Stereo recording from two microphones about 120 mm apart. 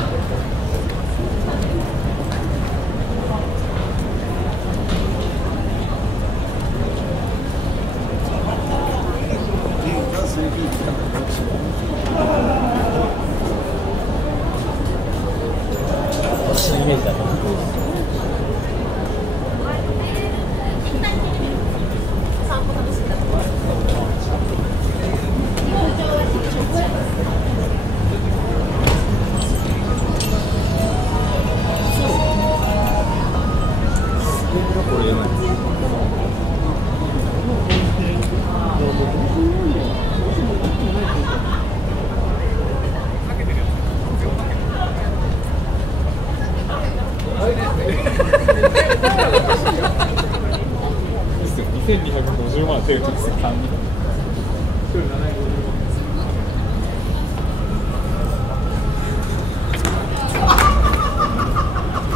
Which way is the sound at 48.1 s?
5° left (ahead or behind).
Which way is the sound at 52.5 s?
60° left (ahead or behind).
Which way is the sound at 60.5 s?
45° left (ahead or behind).